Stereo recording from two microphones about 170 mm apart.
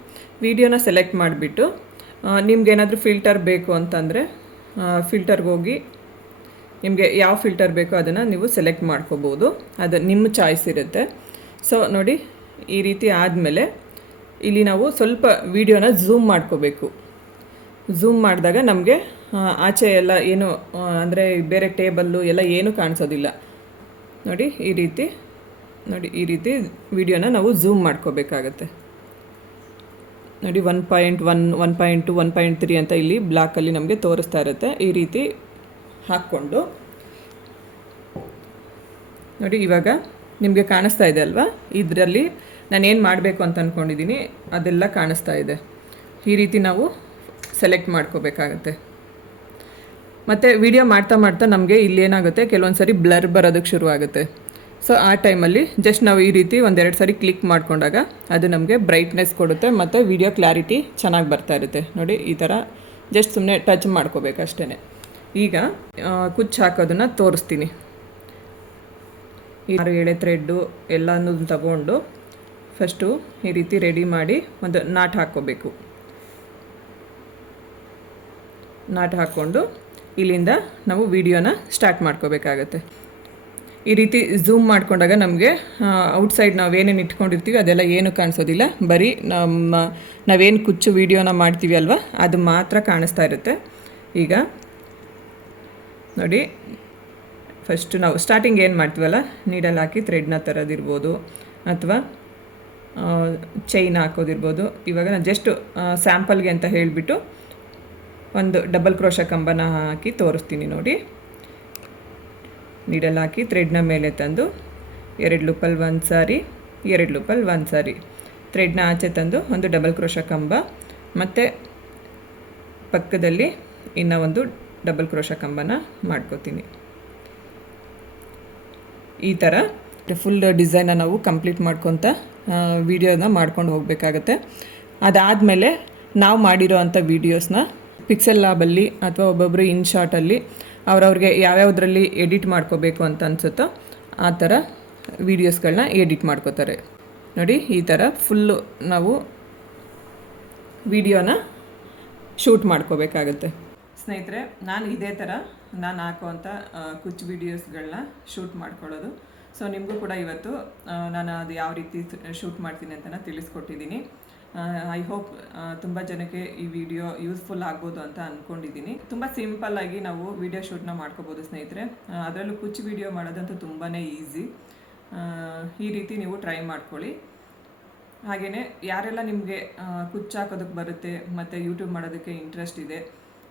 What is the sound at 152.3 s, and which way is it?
Speech, 40° right (ahead or behind).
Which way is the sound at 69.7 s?
90° right.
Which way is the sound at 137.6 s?
50° right (ahead or behind).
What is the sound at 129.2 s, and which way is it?
Speech, 90° right.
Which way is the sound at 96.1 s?
90° right.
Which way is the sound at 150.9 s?
55° right (ahead or behind).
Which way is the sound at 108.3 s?
90° right.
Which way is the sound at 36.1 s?
45° right (ahead or behind).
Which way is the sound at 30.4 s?
40° right (ahead or behind).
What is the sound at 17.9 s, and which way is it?
A woman's voice, 55° right (ahead or behind).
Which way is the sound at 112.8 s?
90° right.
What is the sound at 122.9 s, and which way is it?
Speech, 90° right.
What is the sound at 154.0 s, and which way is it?
Speech, centre (ahead or behind).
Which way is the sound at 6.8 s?
70° right (ahead or behind).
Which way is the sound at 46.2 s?
90° right.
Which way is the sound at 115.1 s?
90° right.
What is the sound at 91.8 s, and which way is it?
Speech, 60° right (ahead or behind).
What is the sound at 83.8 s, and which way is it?
Speech, 90° right.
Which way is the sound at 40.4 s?
65° right (ahead or behind).